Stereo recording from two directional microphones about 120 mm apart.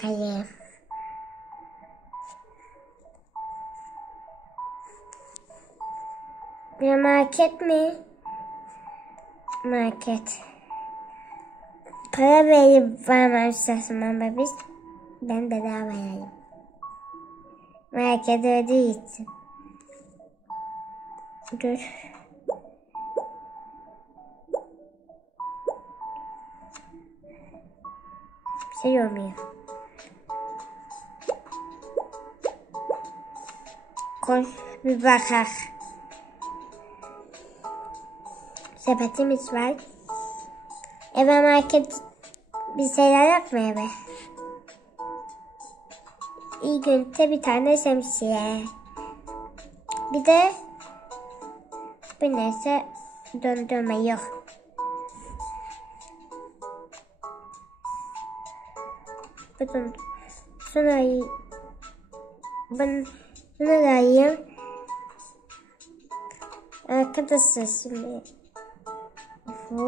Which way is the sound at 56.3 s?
20° left (ahead or behind).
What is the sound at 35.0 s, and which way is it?
Speech, 30° left (ahead or behind).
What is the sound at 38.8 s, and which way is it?
Speech, 10° left (ahead or behind).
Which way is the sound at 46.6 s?
15° left (ahead or behind).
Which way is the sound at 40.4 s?
10° left (ahead or behind).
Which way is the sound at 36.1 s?
40° left (ahead or behind).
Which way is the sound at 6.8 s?
Centre (ahead or behind).